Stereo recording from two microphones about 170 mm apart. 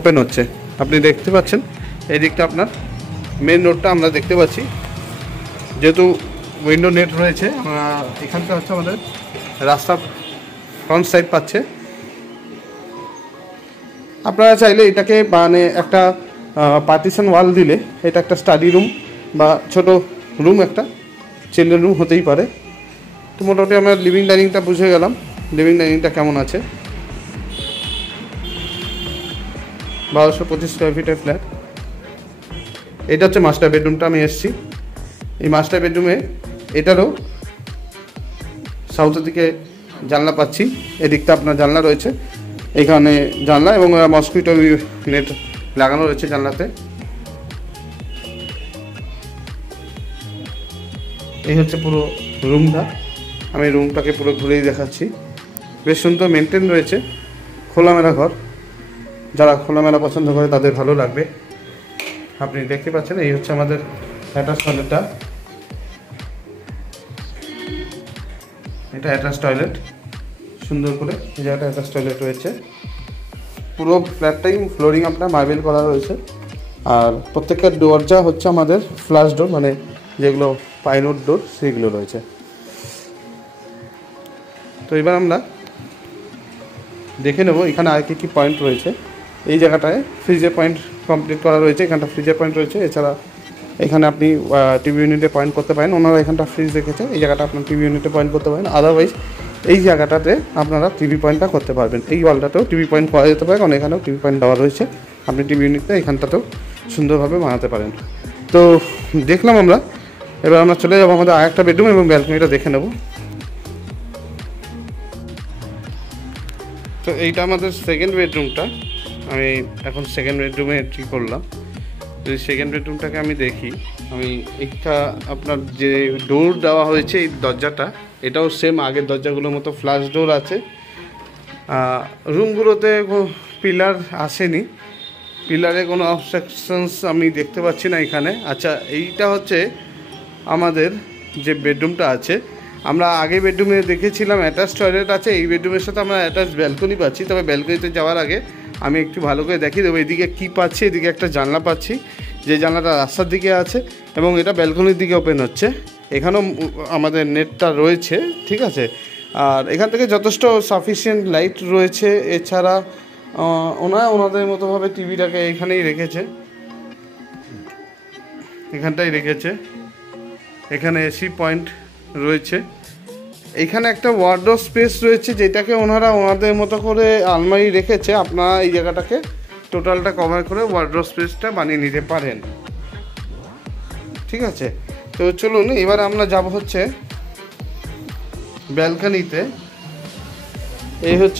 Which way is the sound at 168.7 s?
5° left (ahead or behind).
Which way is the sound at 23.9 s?
Centre (ahead or behind).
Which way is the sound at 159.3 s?
15° left (ahead or behind).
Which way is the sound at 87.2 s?
Centre (ahead or behind).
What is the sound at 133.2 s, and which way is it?
A man's voice, 10° left (ahead or behind).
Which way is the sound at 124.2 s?
15° left (ahead or behind).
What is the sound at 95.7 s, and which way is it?
Speech, 5° left (ahead or behind).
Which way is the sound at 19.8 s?
Centre (ahead or behind).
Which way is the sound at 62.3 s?
10° left (ahead or behind).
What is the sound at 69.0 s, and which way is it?
Speech, centre (ahead or behind).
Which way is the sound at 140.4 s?
15° left (ahead or behind).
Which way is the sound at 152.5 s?
15° left (ahead or behind).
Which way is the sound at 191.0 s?
5° left (ahead or behind).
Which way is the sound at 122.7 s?
Centre (ahead or behind).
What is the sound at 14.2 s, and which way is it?
A man's voice, 5° left (ahead or behind).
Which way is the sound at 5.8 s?
10° left (ahead or behind).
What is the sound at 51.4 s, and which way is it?
Speech, centre (ahead or behind).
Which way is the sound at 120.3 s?
10° left (ahead or behind).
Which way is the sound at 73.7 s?
Centre (ahead or behind).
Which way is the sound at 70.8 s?
Centre (ahead or behind).